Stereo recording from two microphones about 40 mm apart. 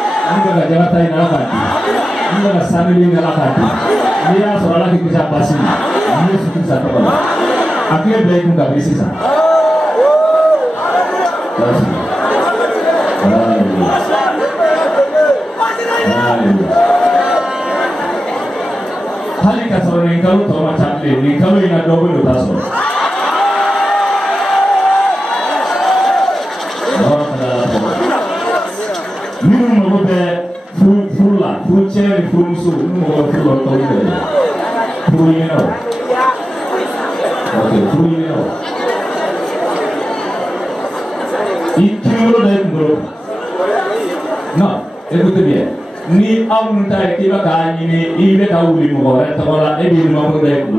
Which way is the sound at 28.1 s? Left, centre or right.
Centre.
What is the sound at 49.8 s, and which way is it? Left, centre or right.
A man's voice, centre.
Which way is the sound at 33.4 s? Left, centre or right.
Centre.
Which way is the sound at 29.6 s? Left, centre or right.
Centre.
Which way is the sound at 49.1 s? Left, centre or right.
Left.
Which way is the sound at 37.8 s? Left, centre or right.
Centre.